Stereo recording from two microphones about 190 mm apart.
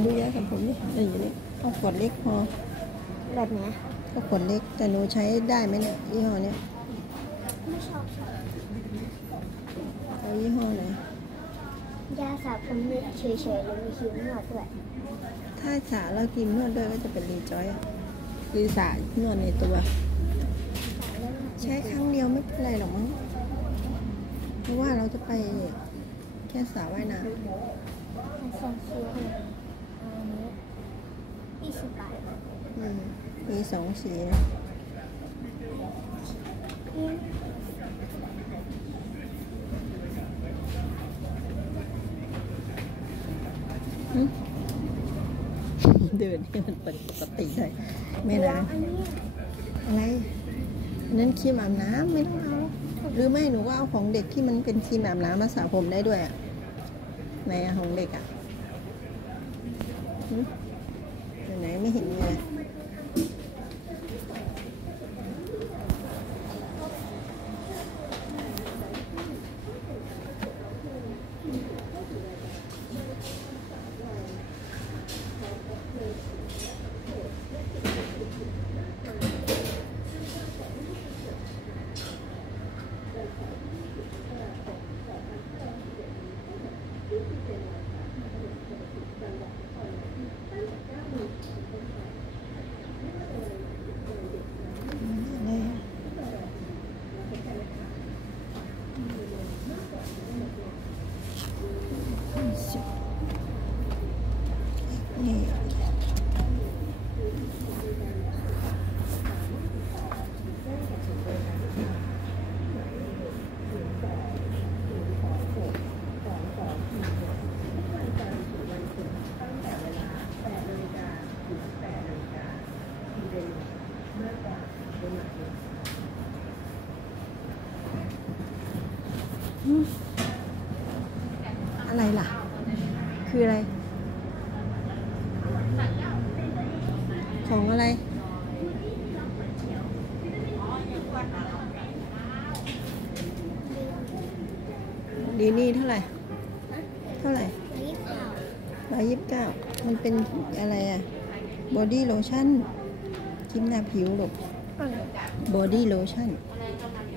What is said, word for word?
ดูยากับผมนี่อะไรอย่างนี้เอาขวดเล็กพอแบบนี้ก็ขวดเล็กแต่หนูใช้ได้ไหมเนี่ยยี่ห้อเนี้ยไม่ชอบเอายี่ห้อไหนยาสระผมเฉยๆแล้วมีครีมนวดด้วยถ้าสระแล้วครีมนวดด้วยก็จะเป็นรีจอยรีสระนวดในตัวใช้ครั้งเดียวไม่เป็นไรหรอกมั้งเพราะว่าเราจะไปแค่สระว่ายน้ำยี่สิบบาทมีสองสีนะเดินให้มันเป็นปกติเลยไม่นะอะไรนั่นครีมอาบน้ำไม่ต้องเอาหรือไม่หนูว่าเอาของเด็กที่มันเป็นครีมอาบน้ำมาสระผมได้ด้วยอ่ะไหนอะของเด็กอ่ะไหนไม่เห็นเลยอะไรล่ะคืออะไรของอะไรดีนี่เท่าไหร่เท่าไหร่ร้อยยี่สิบเก้ามันเป็นอะไรอ่ะบอดี้โลชั่นครีมหน้าผิวหรอกบอดี้โลชั่น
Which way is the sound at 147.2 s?
50° left (ahead or behind).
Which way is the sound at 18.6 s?
50° left (ahead or behind).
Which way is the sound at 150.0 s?
45° left (ahead or behind).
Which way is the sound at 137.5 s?
50° left (ahead or behind).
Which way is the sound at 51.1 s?
50° left (ahead or behind).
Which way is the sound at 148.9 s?
45° left (ahead or behind).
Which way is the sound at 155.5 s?
60° left (ahead or behind).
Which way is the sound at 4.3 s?
50° left (ahead or behind).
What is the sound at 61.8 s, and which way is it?
A woman's voice, 50° left (ahead or behind).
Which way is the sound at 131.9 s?
50° left (ahead or behind).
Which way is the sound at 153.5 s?
50° left (ahead or behind).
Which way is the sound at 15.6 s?
55° left (ahead or behind).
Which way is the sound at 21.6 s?
45° left (ahead or behind).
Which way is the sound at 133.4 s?
50° left (ahead or behind).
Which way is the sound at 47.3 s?
55° left (ahead or behind).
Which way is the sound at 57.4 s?
55° left (ahead or behind).